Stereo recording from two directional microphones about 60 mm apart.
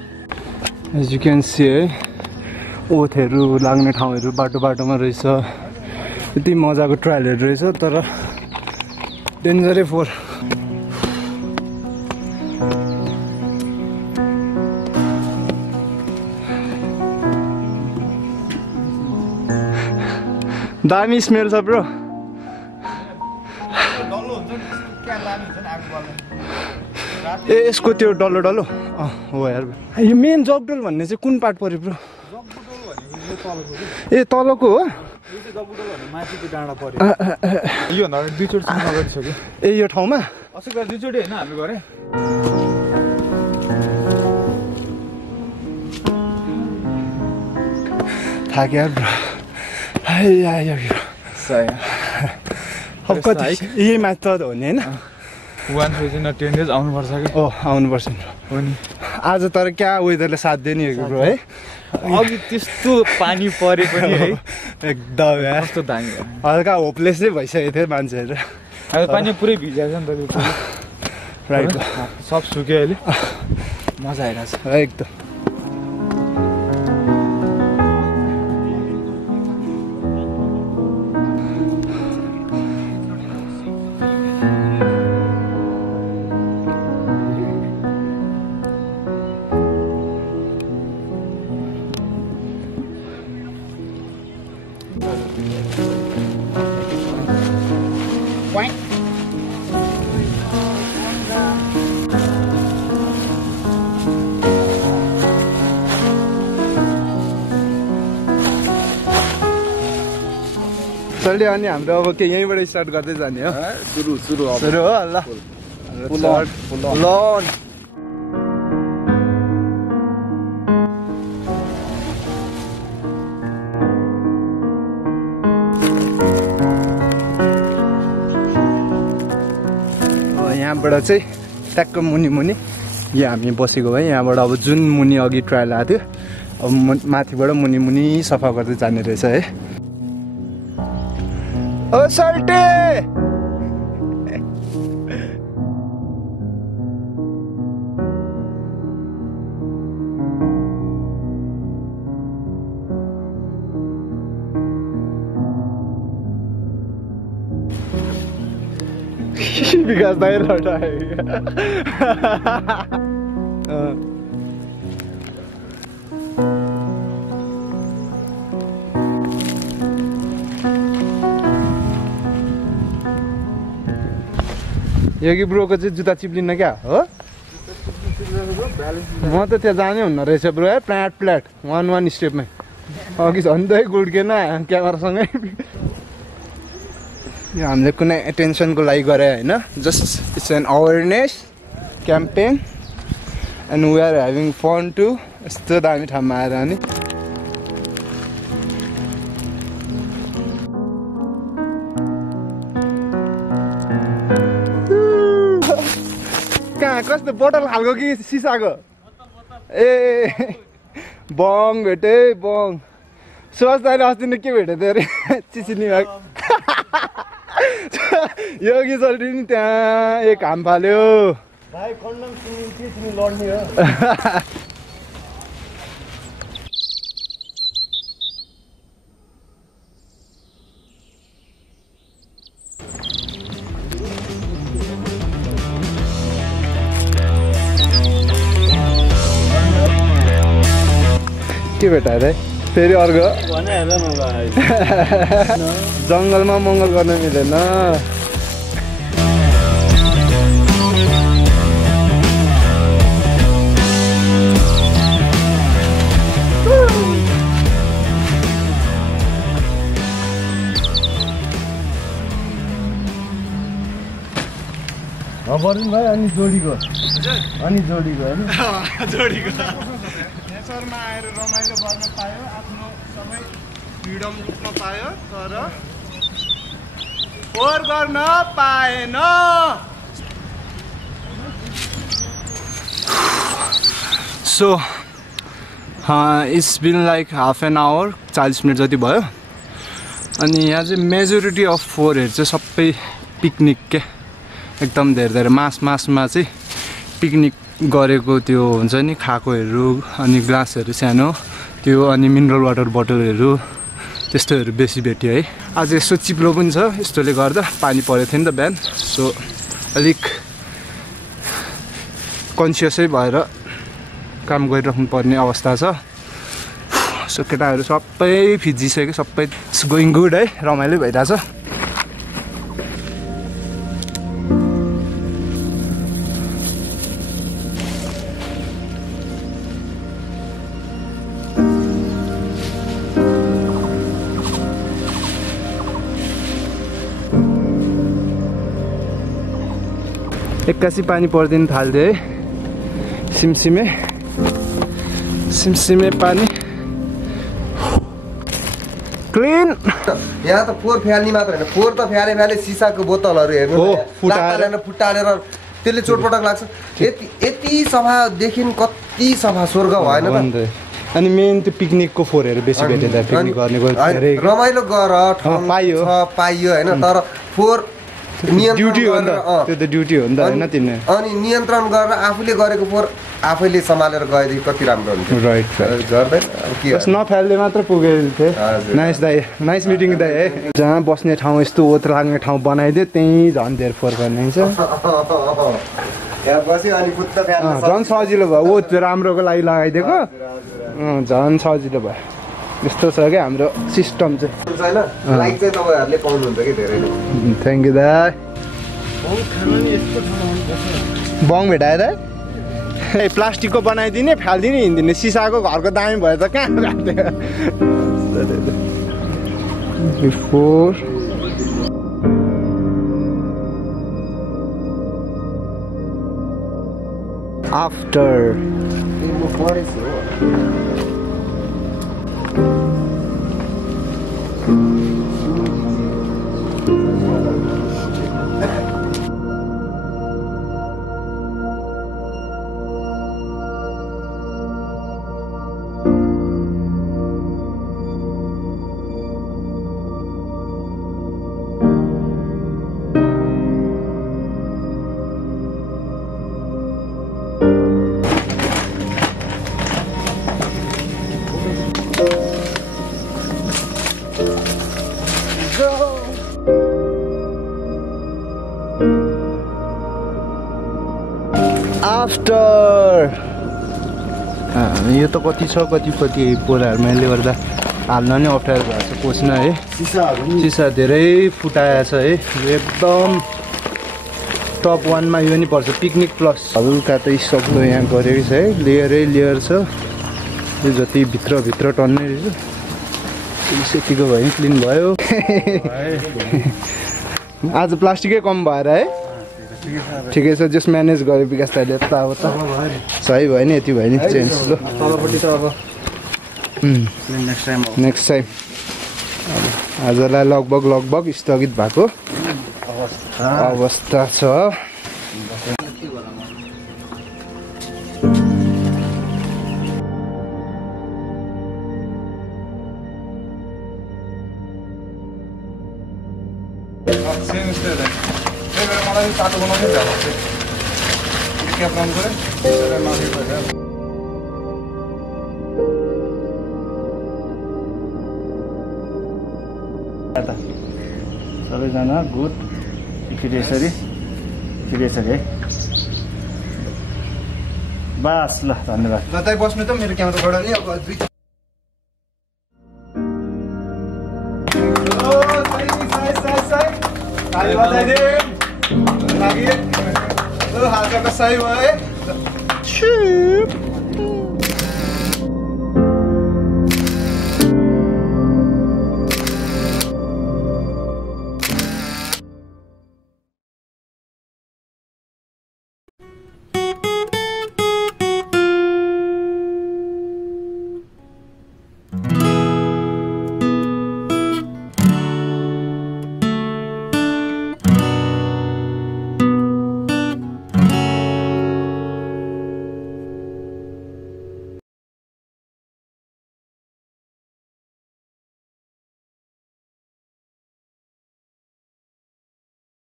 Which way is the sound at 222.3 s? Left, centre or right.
Right.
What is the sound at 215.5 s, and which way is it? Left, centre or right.
Speech, centre.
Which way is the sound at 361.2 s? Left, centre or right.
Centre.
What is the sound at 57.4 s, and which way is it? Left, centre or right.
A man's voice, centre.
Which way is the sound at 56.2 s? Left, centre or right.
Centre.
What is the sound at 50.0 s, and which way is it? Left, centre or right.
A man's voice, left.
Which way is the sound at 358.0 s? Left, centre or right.
Centre.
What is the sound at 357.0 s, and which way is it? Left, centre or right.
Speech, left.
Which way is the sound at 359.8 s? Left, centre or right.
Centre.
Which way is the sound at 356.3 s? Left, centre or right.
Centre.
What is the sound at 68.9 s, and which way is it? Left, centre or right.
A man's voice, right.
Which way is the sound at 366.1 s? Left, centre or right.
Centre.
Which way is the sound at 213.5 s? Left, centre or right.
Centre.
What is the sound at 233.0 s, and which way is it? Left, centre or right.
Music, centre.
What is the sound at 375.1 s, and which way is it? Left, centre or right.
Speech, right.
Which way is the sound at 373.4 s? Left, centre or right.
Centre.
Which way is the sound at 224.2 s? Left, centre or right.
Centre.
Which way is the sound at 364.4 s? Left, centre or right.
Centre.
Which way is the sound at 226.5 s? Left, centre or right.
Centre.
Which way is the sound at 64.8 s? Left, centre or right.
Left.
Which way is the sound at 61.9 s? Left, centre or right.
Right.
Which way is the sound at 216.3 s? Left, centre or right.
Centre.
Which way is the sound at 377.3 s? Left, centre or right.
Centre.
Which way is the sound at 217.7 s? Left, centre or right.
Centre.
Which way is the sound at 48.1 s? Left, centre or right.
Centre.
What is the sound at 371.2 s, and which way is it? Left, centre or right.
A man's voice, centre.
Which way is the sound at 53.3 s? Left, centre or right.
Centre.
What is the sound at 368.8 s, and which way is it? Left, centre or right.
Speech, right.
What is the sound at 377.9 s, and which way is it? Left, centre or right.
Speech, right.